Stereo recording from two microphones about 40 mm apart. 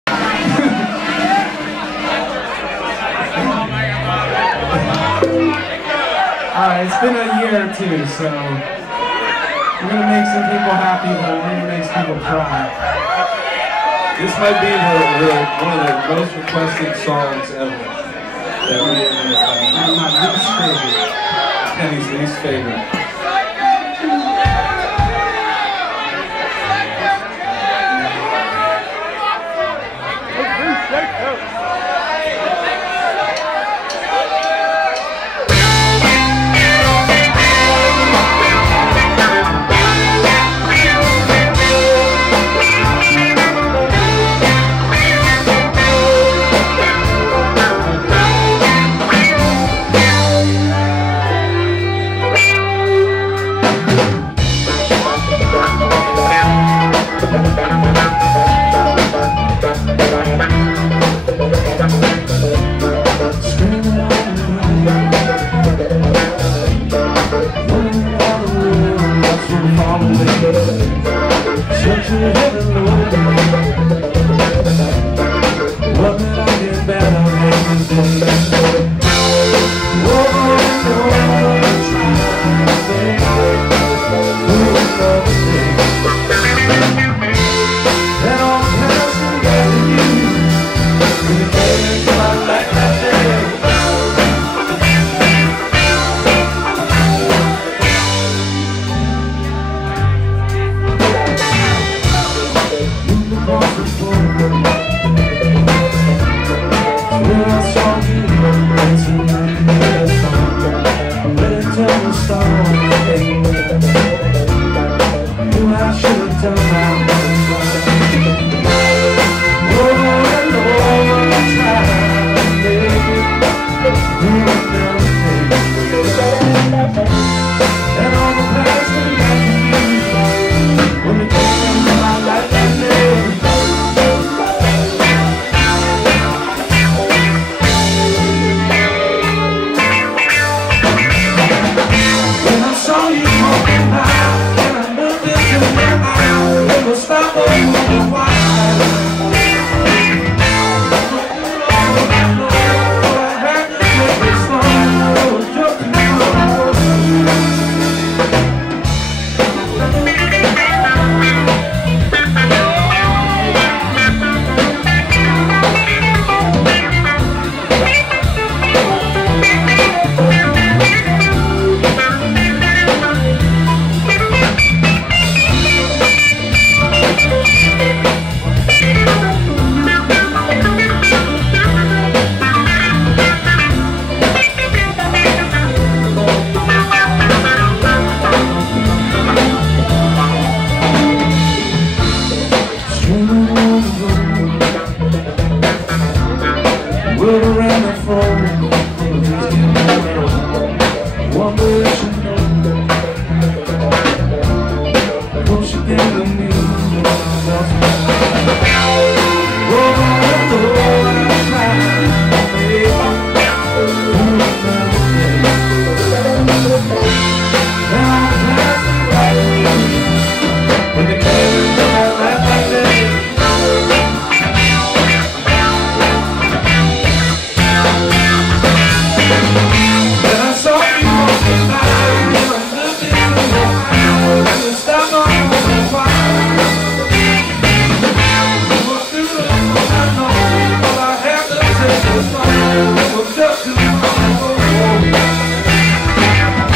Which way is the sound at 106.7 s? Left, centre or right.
Centre.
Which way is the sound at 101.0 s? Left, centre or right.
Centre.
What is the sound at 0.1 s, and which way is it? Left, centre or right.
Chatter, centre.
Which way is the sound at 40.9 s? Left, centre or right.
Left.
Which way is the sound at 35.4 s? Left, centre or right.
Centre.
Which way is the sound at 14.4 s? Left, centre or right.
Centre.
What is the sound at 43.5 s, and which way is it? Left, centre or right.
Music, left.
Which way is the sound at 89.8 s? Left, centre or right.
Left.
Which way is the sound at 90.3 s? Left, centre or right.
Centre.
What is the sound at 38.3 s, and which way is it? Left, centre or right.
Music, centre.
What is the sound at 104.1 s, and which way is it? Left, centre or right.
Music, centre.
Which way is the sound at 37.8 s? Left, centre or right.
Left.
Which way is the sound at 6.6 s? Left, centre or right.
Centre.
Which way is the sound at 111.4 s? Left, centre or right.
Centre.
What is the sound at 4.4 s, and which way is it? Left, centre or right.
Music, centre.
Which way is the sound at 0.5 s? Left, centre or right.
Centre.